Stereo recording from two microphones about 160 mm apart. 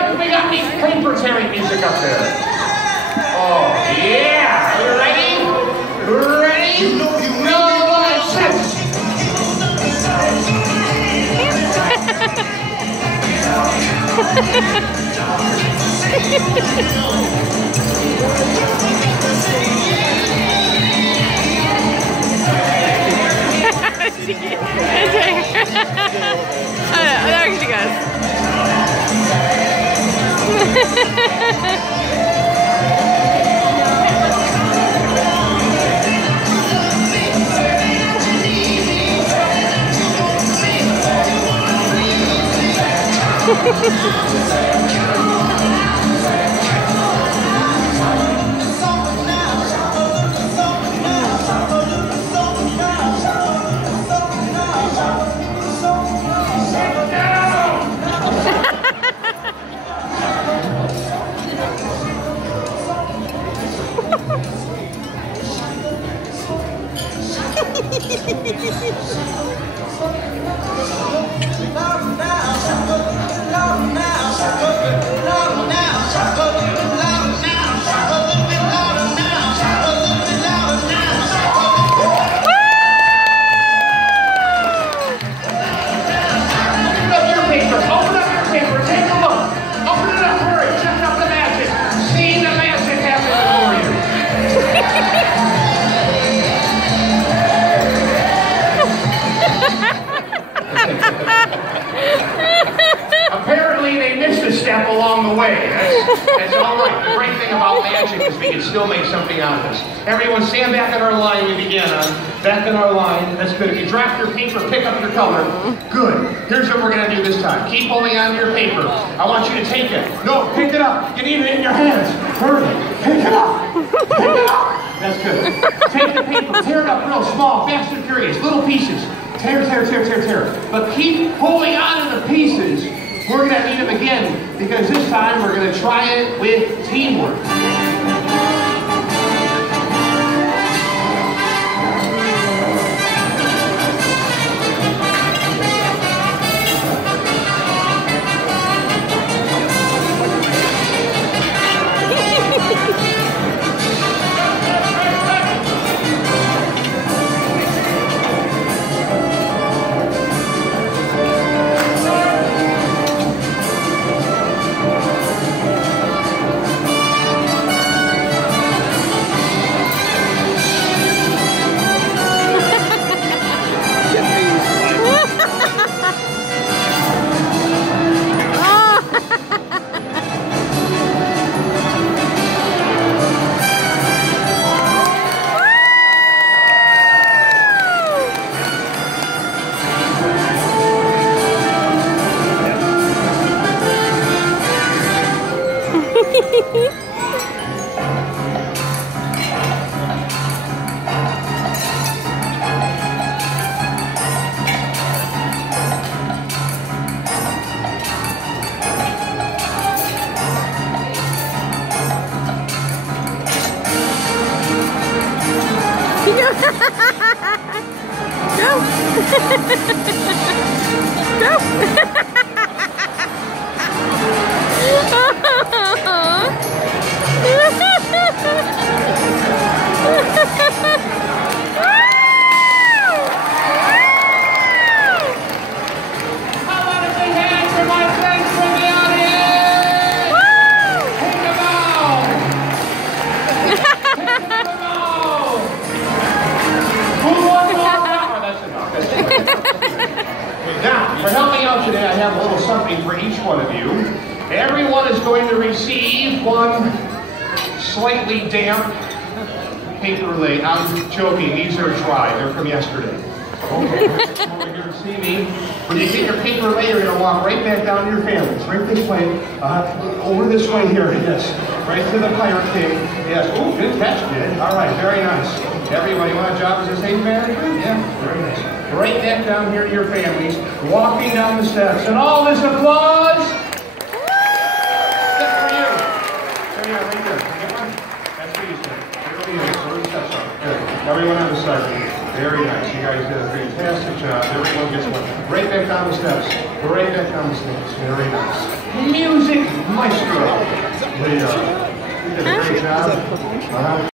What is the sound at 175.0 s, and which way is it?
Music, 25° left (ahead or behind).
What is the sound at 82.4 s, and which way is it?
Music, 5° left (ahead or behind).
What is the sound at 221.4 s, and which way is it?
Music, 15° left (ahead or behind).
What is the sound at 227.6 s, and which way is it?
Music, 15° left (ahead or behind).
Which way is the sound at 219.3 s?
15° left (ahead or behind).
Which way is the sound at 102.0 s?
5° left (ahead or behind).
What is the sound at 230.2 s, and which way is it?
Honk, 15° left (ahead or behind).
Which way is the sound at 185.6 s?
20° left (ahead or behind).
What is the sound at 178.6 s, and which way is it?
Music, 20° left (ahead or behind).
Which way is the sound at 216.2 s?
20° left (ahead or behind).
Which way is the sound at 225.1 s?
15° left (ahead or behind).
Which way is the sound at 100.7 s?
5° left (ahead or behind).